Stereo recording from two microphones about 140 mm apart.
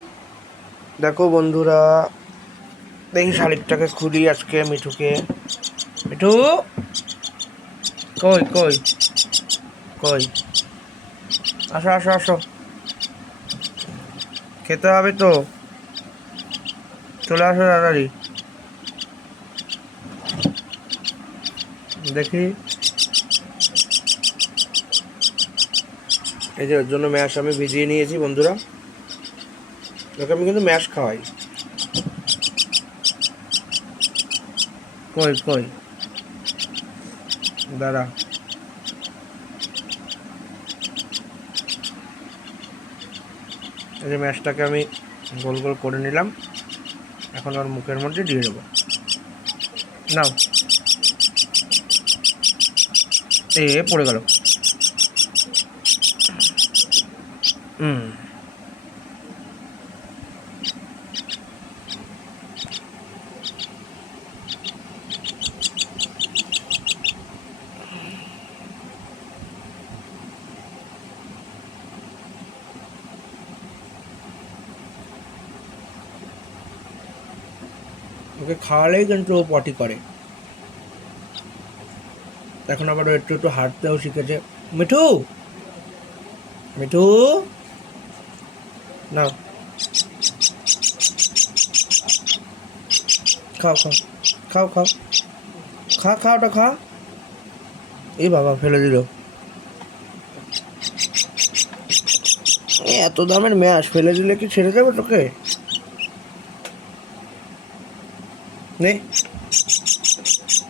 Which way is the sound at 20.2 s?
30° right (ahead or behind).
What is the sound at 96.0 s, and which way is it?
Speech, 70° right (ahead or behind).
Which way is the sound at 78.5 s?
90° right.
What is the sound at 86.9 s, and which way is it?
Speech, 80° right.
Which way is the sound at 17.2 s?
20° right (ahead or behind).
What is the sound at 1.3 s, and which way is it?
Speech, 15° right (ahead or behind).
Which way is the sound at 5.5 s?
25° right (ahead or behind).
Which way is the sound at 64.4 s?
35° right (ahead or behind).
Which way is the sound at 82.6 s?
85° right.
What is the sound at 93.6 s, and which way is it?
Speech, 80° right.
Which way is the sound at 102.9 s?
70° right (ahead or behind).